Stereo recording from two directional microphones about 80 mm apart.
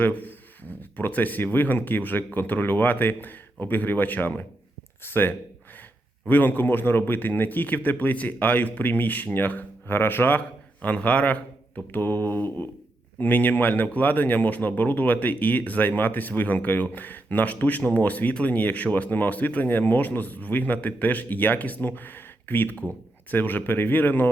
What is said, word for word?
в процесі виганки вже контролювати обігрівачами. Все. Вигонку можна робити не тільки в теплиці, а й в приміщеннях, гаражах, ангарах. Тобто мінімальне вкладення можна оборудувати і займатися вигонкою. На штучному освітленні, якщо у вас немає освітлення, можна вигнати теж якісну квітку. Це вже перевірено.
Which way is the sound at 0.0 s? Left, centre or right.
Left.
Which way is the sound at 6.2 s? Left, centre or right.
Left.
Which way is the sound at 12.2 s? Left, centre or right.
Left.